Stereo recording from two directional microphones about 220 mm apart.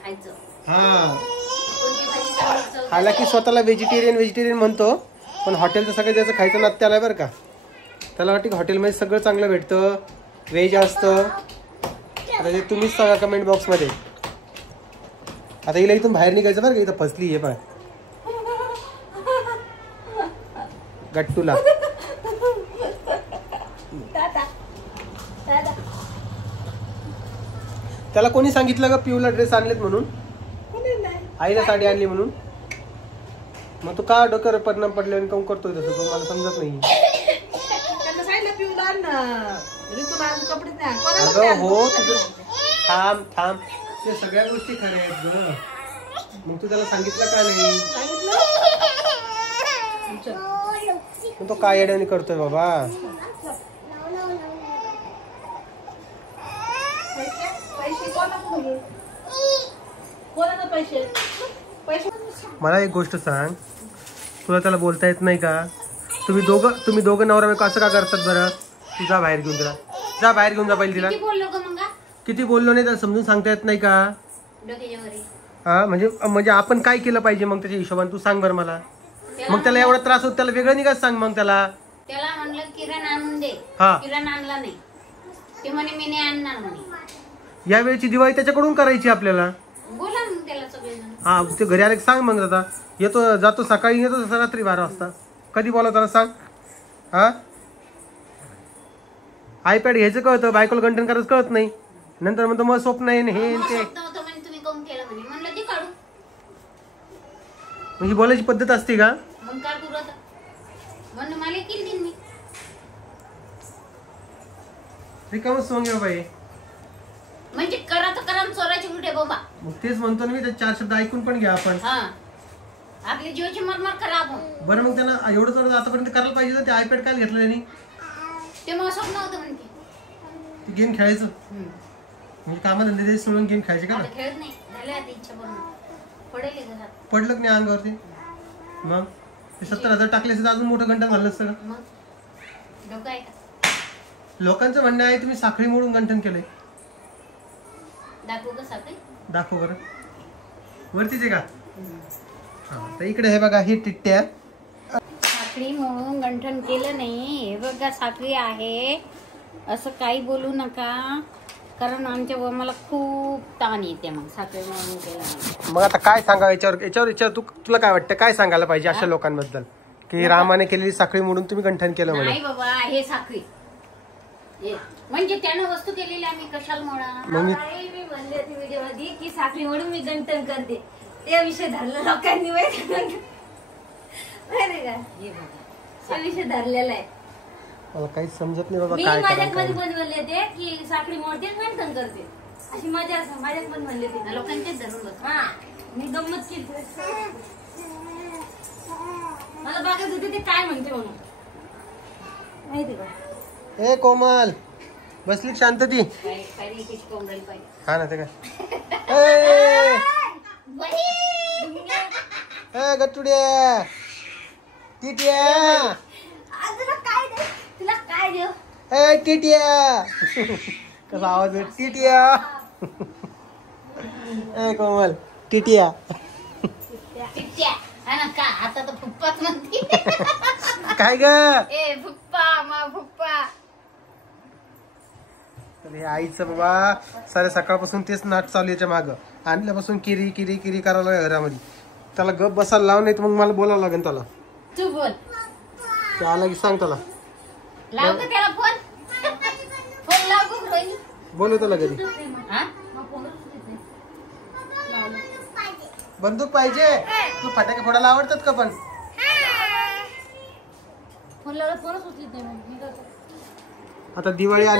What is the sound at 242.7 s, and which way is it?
A man's voice, 5° right (ahead or behind).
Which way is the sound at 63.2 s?
Centre (ahead or behind).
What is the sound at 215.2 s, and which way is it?
Speech, 5° right (ahead or behind).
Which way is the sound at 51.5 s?
5° left (ahead or behind).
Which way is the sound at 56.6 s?
Centre (ahead or behind).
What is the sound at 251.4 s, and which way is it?
Speech, 10° right (ahead or behind).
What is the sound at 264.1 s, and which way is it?
Speech, 10° right (ahead or behind).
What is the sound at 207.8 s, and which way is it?
Speech, 15° right (ahead or behind).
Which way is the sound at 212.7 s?
Centre (ahead or behind).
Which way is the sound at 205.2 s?
30° right (ahead or behind).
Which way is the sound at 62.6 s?
15° right (ahead or behind).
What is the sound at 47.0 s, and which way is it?
Crying, centre (ahead or behind).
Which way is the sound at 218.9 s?
5° right (ahead or behind).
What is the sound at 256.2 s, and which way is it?
Speech, 15° right (ahead or behind).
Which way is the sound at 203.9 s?
20° right (ahead or behind).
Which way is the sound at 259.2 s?
5° right (ahead or behind).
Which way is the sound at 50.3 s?
5° right (ahead or behind).